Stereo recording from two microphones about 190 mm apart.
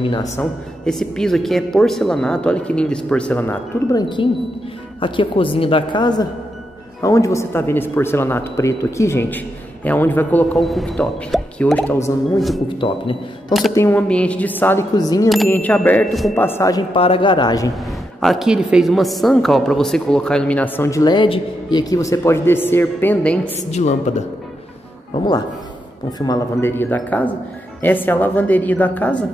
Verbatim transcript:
iluminação. Esse piso aqui é porcelanato, olha que lindo esse porcelanato, tudo branquinho. Aqui a cozinha da casa. Aonde você está vendo esse porcelanato preto aqui, gente, é onde vai colocar o cooktop, que hoje está usando muito cooktop, né? Então você tem um ambiente de sala e cozinha, ambiente aberto com passagem para a garagem. Aqui ele fez uma sanca, ó, para você colocar a iluminação de L E D, e aqui você pode descer pendentes de lâmpada. Vamos lá, vamos filmar a lavanderia da casa. Essa é a lavanderia da casa.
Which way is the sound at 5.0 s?
25° left (ahead or behind).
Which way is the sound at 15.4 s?
10° left (ahead or behind).